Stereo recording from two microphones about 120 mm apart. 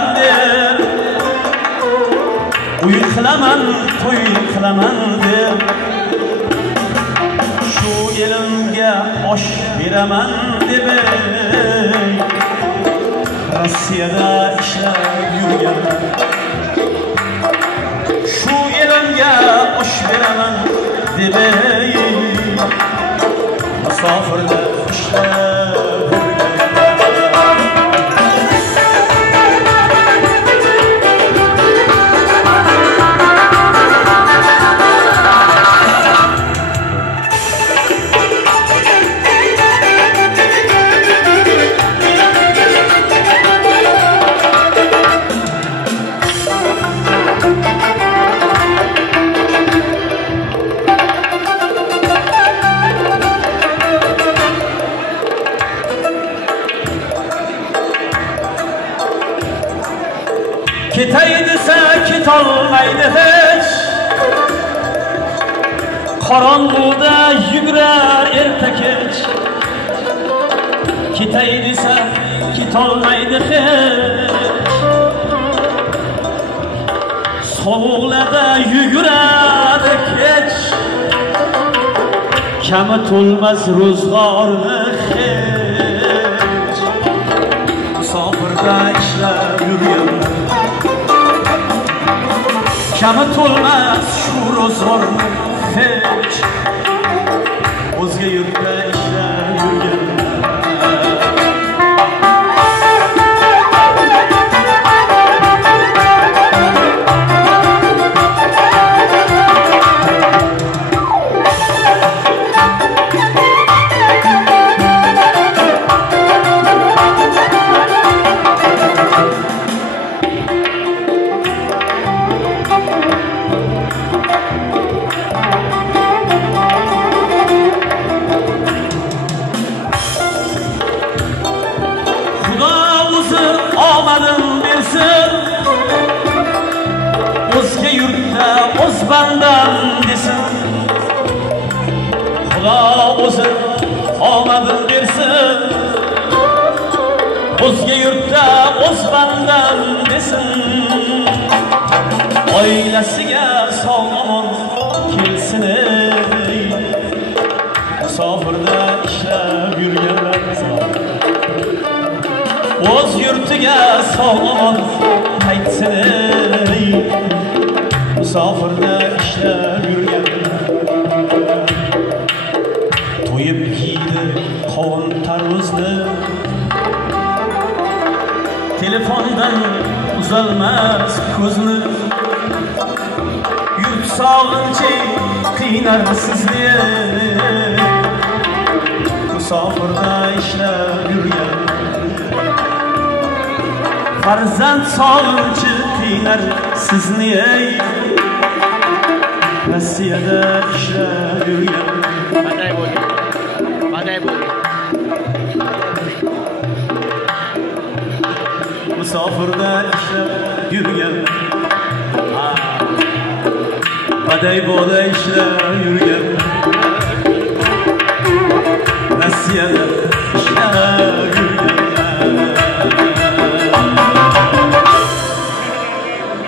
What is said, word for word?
Uyqlaman, to'y qilaman deb shu elimga osh beraman deb Rossiyada ishlab yurganman. Shu elimga osh beraman deb musofirda ishlab Ketay desa ketolmaydi hech, qorong'uda yugurar erta kech. Ketay desa ketolmaydi hech, sovuqlarda yuguradi kech. Kami to'lmas ro'zg'orni hech, musofirda ishlab yurganman. Kami to'lmas shu ro'zg'orni hech, o'zga yurtda ishlab yurganman. O'zga yurtda o'z bandam desin, Xudo o'zi omadin bersin. O'zga yurtda o'z bandam desin, oilasiga sog'-omon kelsin. Musofirda ishlab yurganlar o'z yurtiga sog'-omon qaytsin. Musofirda ishlab yurganlar to'yib yeydi qovun tarvuzni, telefondan uzalmas ko'zni. Yurt sog'inchi qiynar sizni, musofirda ishlab yurganlar. Farzand sog'inchi qiynar sizni, ey Rossiyada ishlab yurganlar. Qanday bo'ldi? Qanday bo'ldi? Musofirda ishlab yurganlar. Ha. Qanday bo'ldi ishlab yurganlar. Rossiyada ishlab yurganlar.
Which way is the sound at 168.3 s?
60° right (ahead or behind).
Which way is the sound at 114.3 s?
10° right (ahead or behind).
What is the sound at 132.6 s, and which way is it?
Music, 15° right (ahead or behind).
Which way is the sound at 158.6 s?
55° right (ahead or behind).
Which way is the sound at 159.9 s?
55° right (ahead or behind).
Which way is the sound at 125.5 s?
15° right (ahead or behind).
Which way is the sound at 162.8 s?
55° right (ahead or behind).